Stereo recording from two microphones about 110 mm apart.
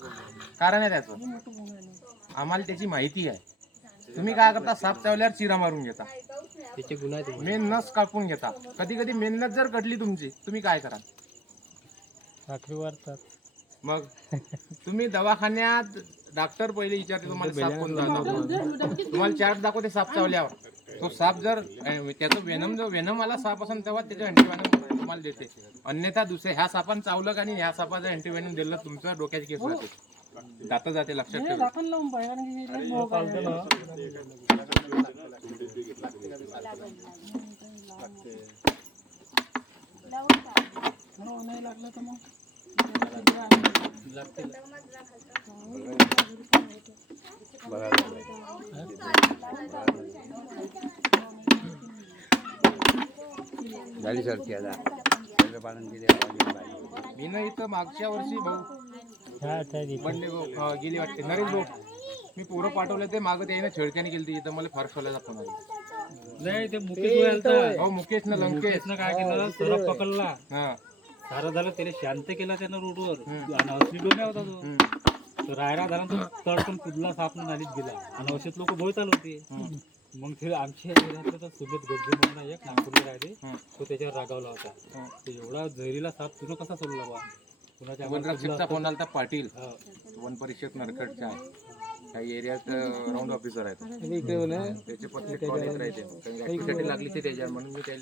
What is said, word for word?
कारण आहे त्याचं, आम्हाला त्याची माहिती आहे. तुम्ही काय करता, साप चावल्यावर चिरा मारून घेता, त्याचे गुन्हा मेन नस कापून घेता. कधी कधी मेहनत जर कटली तुमची, तुम्ही काय करा, साखळी वारतात. मग तुम्ही दवाखान्यात डॉक्टर पहिले विचारते तुम्हाला साप कोणता दाखवतो, तुम्हाला चार्ट दाखवते साप चावल्यावर. तो साप जर त्याचं वेनम जो वेनम आला साप असेल तेव्हा त्याचं अँटीव्हेनम तुम्हाला देते. अन्यथा दुसरे ह्या सापान चावलं का नाही, ह्या सापाचं अँटीव्हेनम दिलं तुमचं डोक्याची केस जाते, दात जाते. लक्षात ठेवा. झाली सर की आता पालन केले. मी ना इथं मागच्या वर्षी भाऊ बंडे भाऊ गेली वाटते नरेश भाऊ, मी पोरं पाठवले ते मागं त्याने छेडछाणी केली इथं. मला फार खोलायचा फोन आला. नाही ते मुकेश हो मुकेश ना लंकेश ना काय केलं, सरप पकडला. हा सारं झालं, त्याला शांत केला त्यानं रोडवर. असली डोम्या होता तो रायरा झाला, तो तडकन कुदला, साप नालीत गेला. आणि औषध लोक बोलत आले होते. मग ते आमच्या सुमित गज्जे म्हणून एक नागपूरला राहिले, तो त्याच्यावर रागावला होता. एवढा जहरीला साप तुझं कसा सोडला बा. कुणाच्या फोन आला पाटील वन परीक्षक नरकडच्या काही एरियात राऊंड ऑफिसर आहेत, त्याचे पत्नी लागली ते त्याच्यावर म्हणून मी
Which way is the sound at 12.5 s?
10° left (ahead or behind).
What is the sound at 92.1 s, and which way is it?
Speech, 30° left (ahead or behind).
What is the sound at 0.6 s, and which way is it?
A man's voice, 30° left (ahead or behind).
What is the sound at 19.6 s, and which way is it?
Speech, 35° left (ahead or behind).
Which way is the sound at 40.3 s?
10° left (ahead or behind).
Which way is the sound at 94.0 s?
Centre (ahead or behind).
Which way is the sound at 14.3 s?
15° left (ahead or behind).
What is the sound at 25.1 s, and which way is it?
Speech, 35° left (ahead or behind).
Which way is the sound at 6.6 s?
5° left (ahead or behind).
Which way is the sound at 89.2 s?
35° left (ahead or behind).